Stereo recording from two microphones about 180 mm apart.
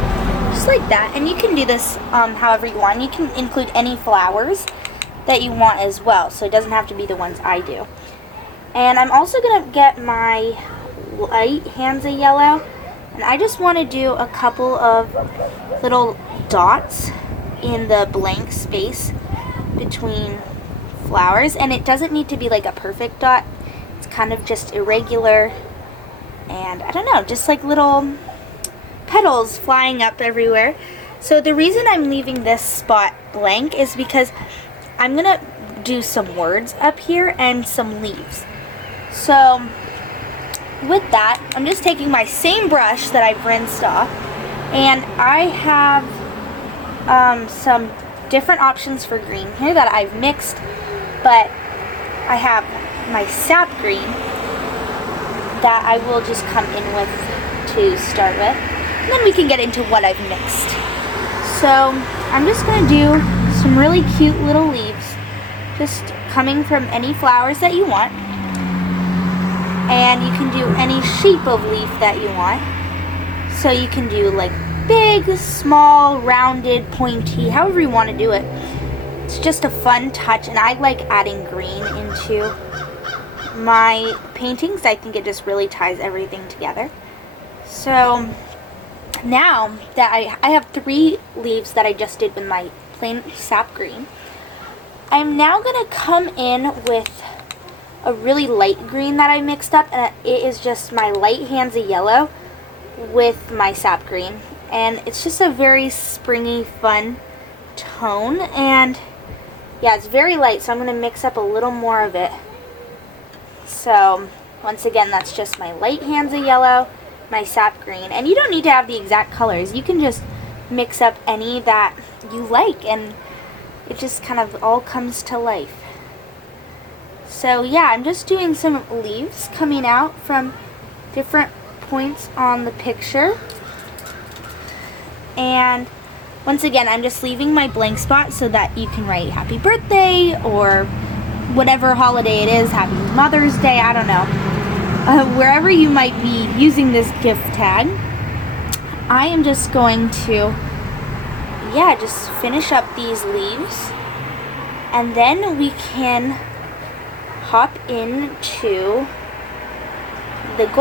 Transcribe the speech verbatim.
Just like that. And you can do this um, however you want. You can include any flowers that you want as well, so it doesn't have to be the ones I do. And I'm also going to get my light Hansa yellow, and I just want to do a couple of little dots in the blank space between flowers, and it doesn't need to be like a perfect dot. It's kind of just irregular, and I don't know, just like little petals flying up everywhere. So the reason I'm leaving this spot blank is because I'm gonna do some words up here and some leaves. So with that, I'm just taking my same brush that I've rinsed off, and I have um, some different options for green here that I've mixed, but I have my sap green that I will just come in with to start with, and then we can get into what I've mixed. So I'm just going to do some really cute little leaves, just coming from any flowers that you want. And you can do any shape of leaf that you want. So you can do like big, small, rounded, pointy, however you want to do it. It's just a fun touch, and I like adding green into my paintings. I think it just really ties everything together. So now that I, I have three leaves that I just did with my plain sap green, I'm now going to come in with a really light green that I mixed up, and it is just my light Hansa yellow with my sap green, and it's just a very springy, fun tone. And yeah, it's very light, so I'm going to mix up a little more of it. So once again, that's just my light Hansa yellow, my sap green, and you don't need to have the exact colors. You can just mix up any that you like, and it just kind of all comes to life. So yeah, I'm just doing some leaves coming out from different points on the picture. And once again, I'm just leaving my blank spot so that you can write happy birthday or whatever holiday it is, happy Mother's Day, I don't know. Uh, wherever you might be using this gift tag, I am just going to, yeah, just finish up these leaves. And then we can hop into the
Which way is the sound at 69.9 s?
25° left (ahead or behind).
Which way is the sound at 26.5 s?
25° left (ahead or behind).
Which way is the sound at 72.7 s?
45° right (ahead or behind).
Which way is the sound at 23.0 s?
25° left (ahead or behind).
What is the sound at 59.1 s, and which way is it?
Speech, 30° left (ahead or behind).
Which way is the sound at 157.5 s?
25° left (ahead or behind).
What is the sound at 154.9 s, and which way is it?
A woman's voice, 30° left (ahead or behind).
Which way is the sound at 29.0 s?
25° left (ahead or behind).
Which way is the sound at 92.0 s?
25° left (ahead or behind).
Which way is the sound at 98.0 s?
25° left (ahead or behind).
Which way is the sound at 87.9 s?
25° left (ahead or behind).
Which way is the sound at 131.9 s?
25° left (ahead or behind).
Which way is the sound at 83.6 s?
20° left (ahead or behind).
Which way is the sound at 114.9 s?
25° left (ahead or behind).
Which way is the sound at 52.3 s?
25° left (ahead or behind).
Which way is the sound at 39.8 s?
55° right (ahead or behind).